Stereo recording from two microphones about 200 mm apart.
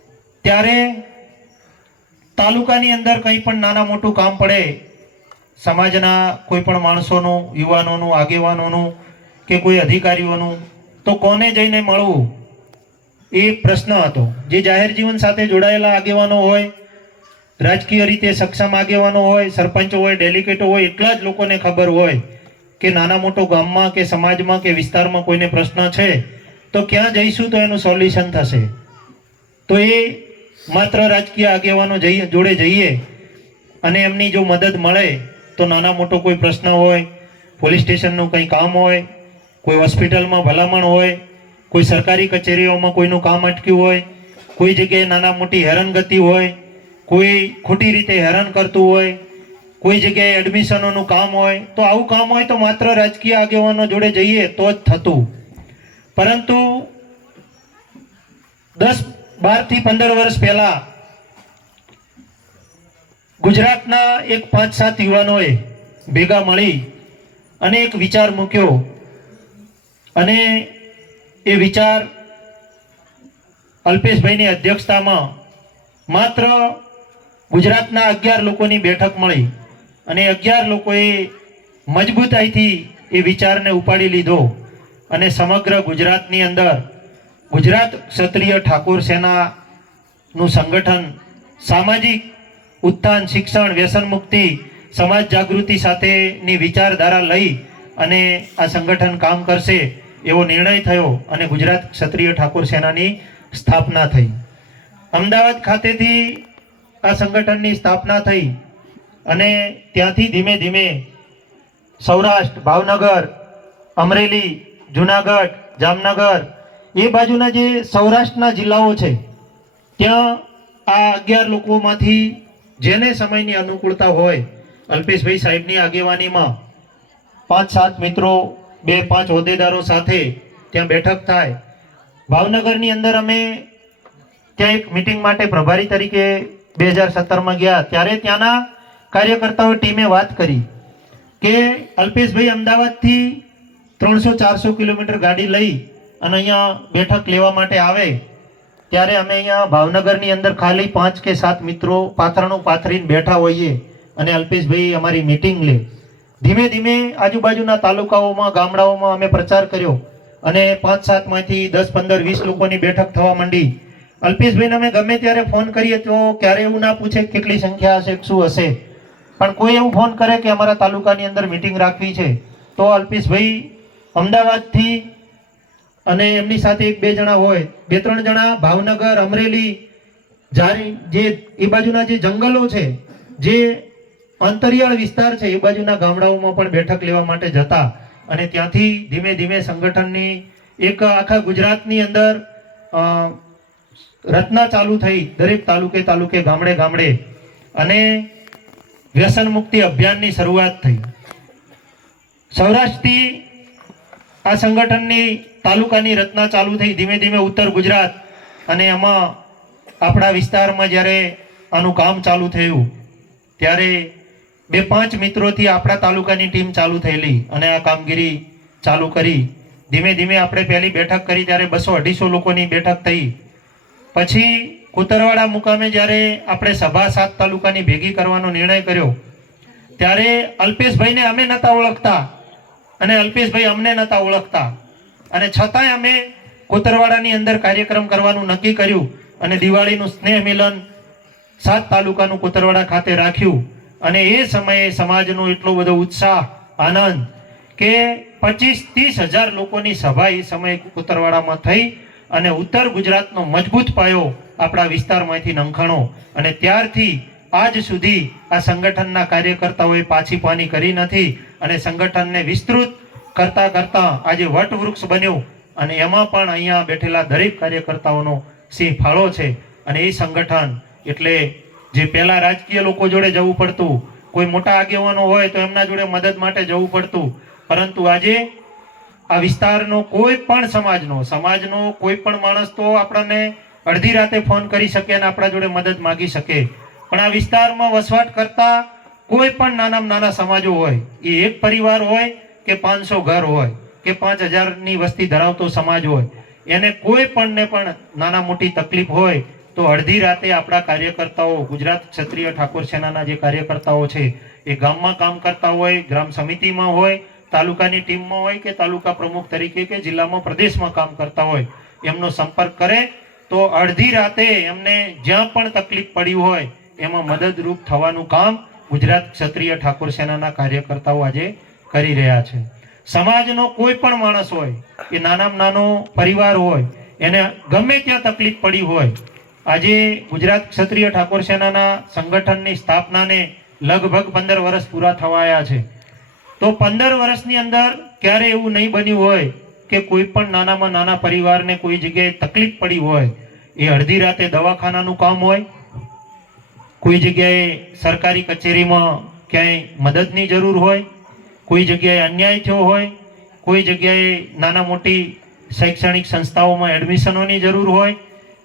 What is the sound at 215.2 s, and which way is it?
A man's voice, 55° right (ahead or behind).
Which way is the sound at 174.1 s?
35° right (ahead or behind).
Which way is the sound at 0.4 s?
55° right (ahead or behind).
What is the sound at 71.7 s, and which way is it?
A man's voice, 60° right (ahead or behind).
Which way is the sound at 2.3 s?
55° right (ahead or behind).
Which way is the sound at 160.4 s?
25° left (ahead or behind).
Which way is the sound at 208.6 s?
60° right (ahead or behind).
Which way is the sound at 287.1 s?
55° right (ahead or behind).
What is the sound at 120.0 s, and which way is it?
Speech, 30° left (ahead or behind).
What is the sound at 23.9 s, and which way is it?
Speech, 60° right (ahead or behind).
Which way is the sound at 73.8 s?
60° right (ahead or behind).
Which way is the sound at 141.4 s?
35° left (ahead or behind).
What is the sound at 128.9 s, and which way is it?
A man's voice, 40° left (ahead or behind).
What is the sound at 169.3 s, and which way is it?
A man's voice, centre (ahead or behind).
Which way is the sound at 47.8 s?
60° right (ahead or behind).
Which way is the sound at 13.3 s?
60° right (ahead or behind).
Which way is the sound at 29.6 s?
65° right (ahead or behind).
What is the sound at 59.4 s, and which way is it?
A man's voice, 60° right (ahead or behind).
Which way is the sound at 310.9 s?
55° right (ahead or behind).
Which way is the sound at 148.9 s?
20° left (ahead or behind).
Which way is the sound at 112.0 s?
25° right (ahead or behind).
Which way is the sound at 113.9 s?
Centre (ahead or behind).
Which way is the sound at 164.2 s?
40° left (ahead or behind).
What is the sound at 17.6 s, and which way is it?
Speech, 60° right (ahead or behind).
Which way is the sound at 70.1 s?
60° right (ahead or behind).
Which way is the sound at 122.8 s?
55° left (ahead or behind).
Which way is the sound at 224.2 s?
55° right (ahead or behind).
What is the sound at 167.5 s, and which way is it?
Speech, 30° left (ahead or behind).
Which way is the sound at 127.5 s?
35° left (ahead or behind).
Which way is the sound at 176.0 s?
55° right (ahead or behind).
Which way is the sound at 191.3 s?
55° right (ahead or behind).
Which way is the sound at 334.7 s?
55° right (ahead or behind).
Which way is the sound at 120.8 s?
35° left (ahead or behind).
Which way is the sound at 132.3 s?
30° left (ahead or behind).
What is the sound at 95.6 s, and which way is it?
A man's voice, 60° right (ahead or behind).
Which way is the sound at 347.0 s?
55° right (ahead or behind).